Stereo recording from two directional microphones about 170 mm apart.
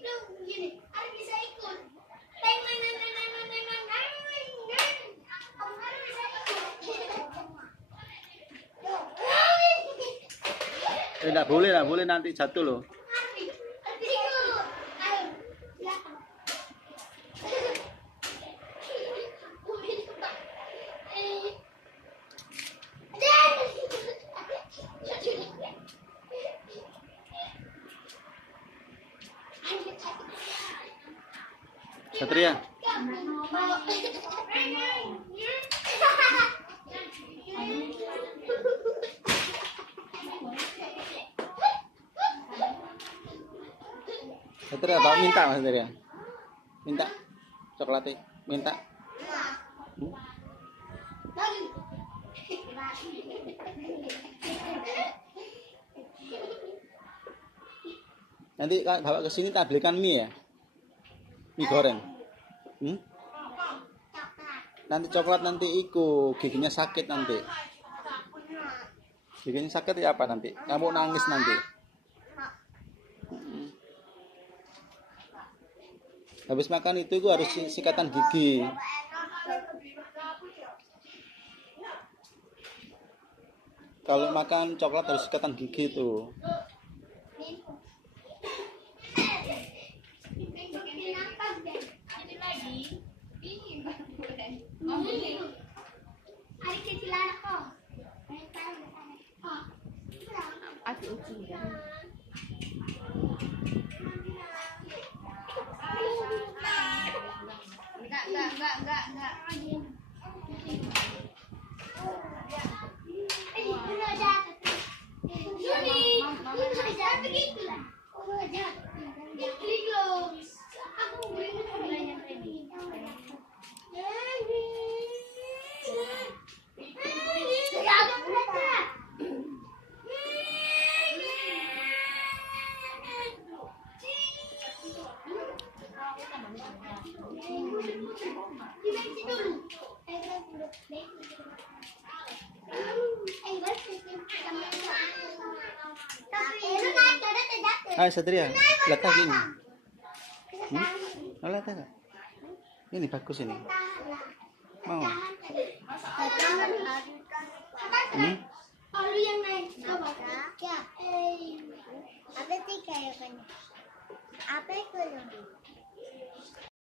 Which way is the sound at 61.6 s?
30° right (ahead or behind).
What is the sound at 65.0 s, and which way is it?
Speech, 30° right (ahead or behind).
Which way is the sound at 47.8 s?
25° right (ahead or behind).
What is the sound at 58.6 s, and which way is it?
Speech, 25° right (ahead or behind).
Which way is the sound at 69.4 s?
20° right (ahead or behind).